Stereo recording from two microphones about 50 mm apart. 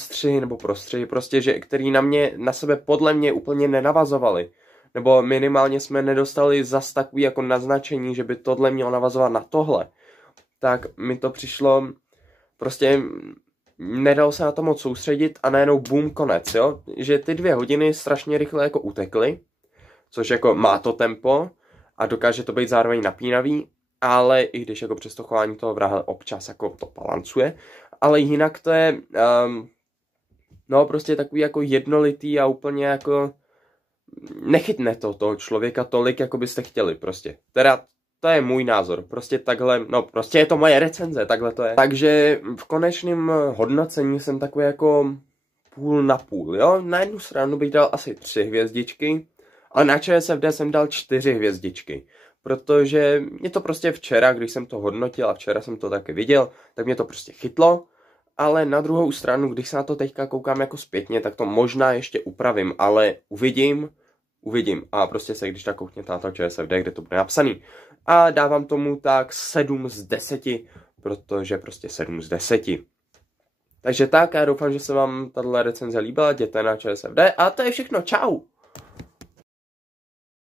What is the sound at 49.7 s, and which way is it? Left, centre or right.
Speech, left.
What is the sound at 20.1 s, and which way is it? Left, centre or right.
Speech, centre.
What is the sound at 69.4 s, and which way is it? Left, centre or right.
Speech, centre.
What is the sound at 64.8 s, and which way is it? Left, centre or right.
Speech, left.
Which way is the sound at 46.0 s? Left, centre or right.
Left.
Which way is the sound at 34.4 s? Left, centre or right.
Centre.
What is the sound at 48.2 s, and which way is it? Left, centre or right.
Speech, left.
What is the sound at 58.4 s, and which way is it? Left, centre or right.
Speech, centre.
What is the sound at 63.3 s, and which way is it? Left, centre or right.
Speech, left.